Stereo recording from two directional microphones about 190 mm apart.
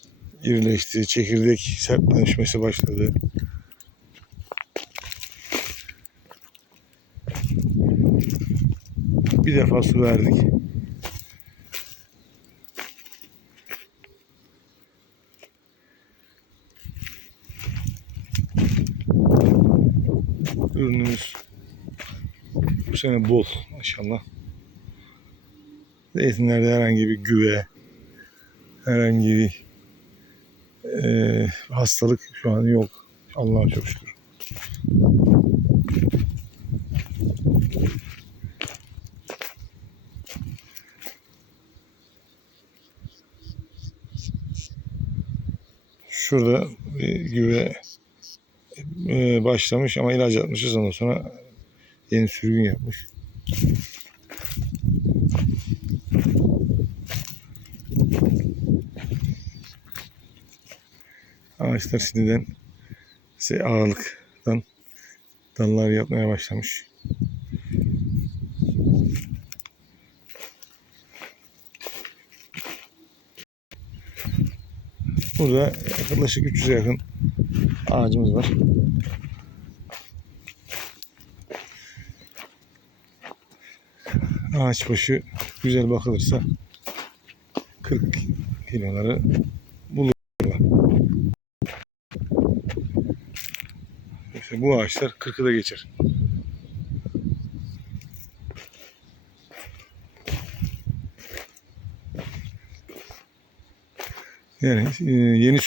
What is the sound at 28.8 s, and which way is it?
Speech, 20° right (ahead or behind).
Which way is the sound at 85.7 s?
20° right (ahead or behind).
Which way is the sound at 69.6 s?
25° left (ahead or behind).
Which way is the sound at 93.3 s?
Centre (ahead or behind).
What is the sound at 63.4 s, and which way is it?
Speech, 10° right (ahead or behind).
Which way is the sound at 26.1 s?
25° right (ahead or behind).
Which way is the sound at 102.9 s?
5° left (ahead or behind).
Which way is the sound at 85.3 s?
Centre (ahead or behind).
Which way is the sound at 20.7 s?
20° right (ahead or behind).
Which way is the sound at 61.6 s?
15° right (ahead or behind).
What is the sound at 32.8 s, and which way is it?
Speech, 45° right (ahead or behind).